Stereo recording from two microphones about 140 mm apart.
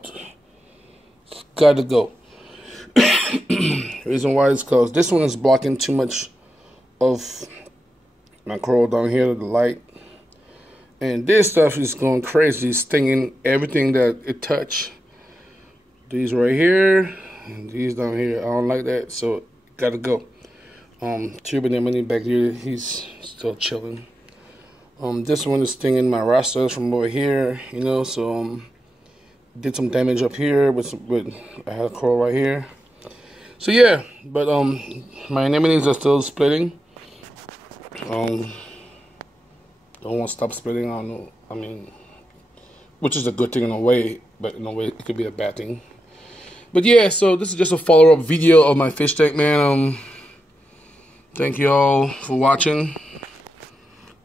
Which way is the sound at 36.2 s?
5° right (ahead or behind).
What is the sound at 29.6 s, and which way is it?
Speech, 5° right (ahead or behind).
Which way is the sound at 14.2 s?
90° right.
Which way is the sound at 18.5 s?
20° right (ahead or behind).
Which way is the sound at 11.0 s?
Centre (ahead or behind).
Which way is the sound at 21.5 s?
Centre (ahead or behind).